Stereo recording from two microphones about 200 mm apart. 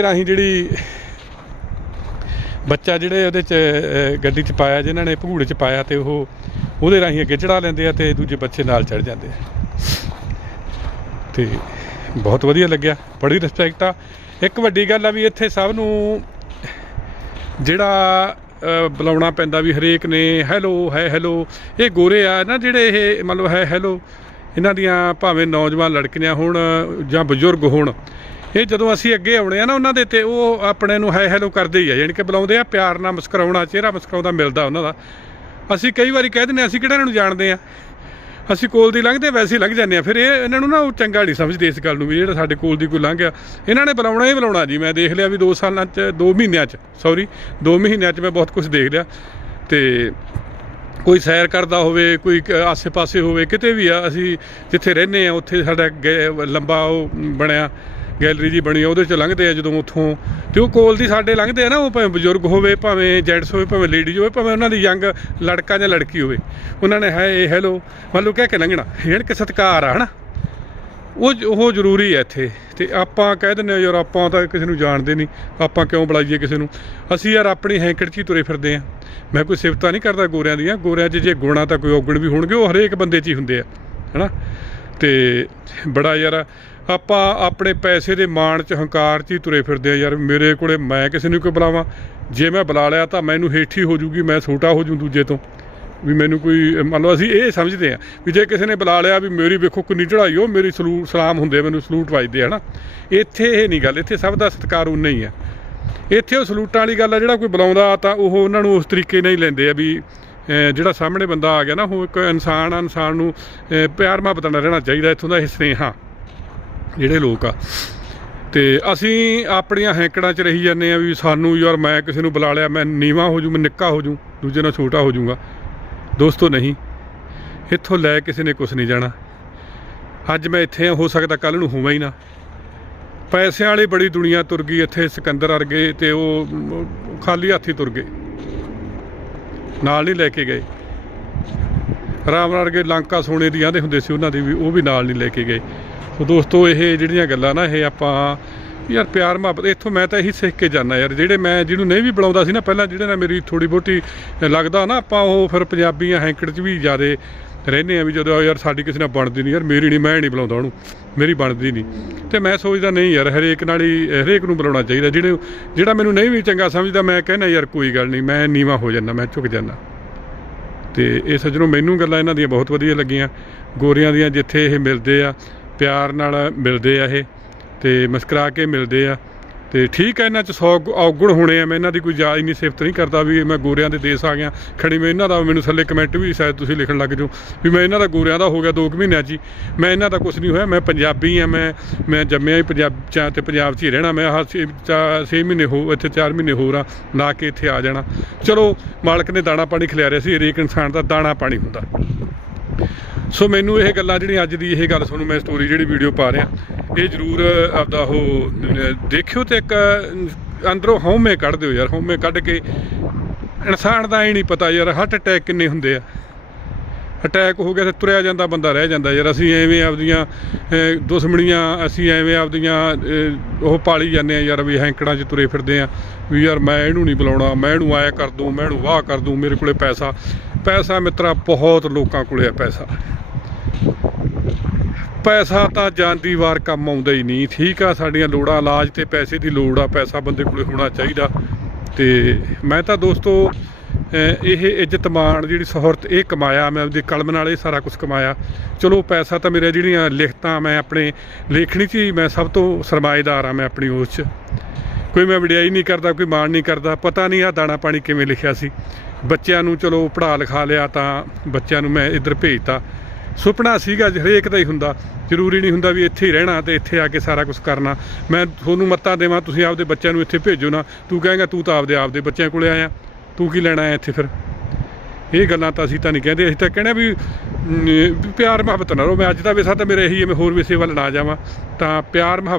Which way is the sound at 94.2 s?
10° right (ahead or behind).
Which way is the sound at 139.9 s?
10° right (ahead or behind).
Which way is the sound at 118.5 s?
10° right (ahead or behind).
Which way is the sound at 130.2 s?
10° right (ahead or behind).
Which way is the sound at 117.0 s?
10° right (ahead or behind).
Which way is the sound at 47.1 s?
10° right (ahead or behind).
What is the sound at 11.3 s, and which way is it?
Speech, 15° right (ahead or behind).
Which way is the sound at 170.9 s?
10° right (ahead or behind).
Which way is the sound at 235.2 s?
10° right (ahead or behind).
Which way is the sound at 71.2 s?
5° right (ahead or behind).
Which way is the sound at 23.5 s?
10° right (ahead or behind).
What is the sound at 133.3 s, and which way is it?
Speech, 10° right (ahead or behind).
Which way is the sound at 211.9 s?
10° right (ahead or behind).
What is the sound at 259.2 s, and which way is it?
Speech, 10° right (ahead or behind).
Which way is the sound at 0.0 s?
15° right (ahead or behind).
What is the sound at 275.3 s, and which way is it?
Speech, 10° right (ahead or behind).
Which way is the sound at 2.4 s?
10° right (ahead or behind).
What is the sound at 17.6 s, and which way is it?
Speech, 15° right (ahead or behind).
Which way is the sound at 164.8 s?
10° right (ahead or behind).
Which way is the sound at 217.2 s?
5° right (ahead or behind).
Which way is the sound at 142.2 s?
10° right (ahead or behind).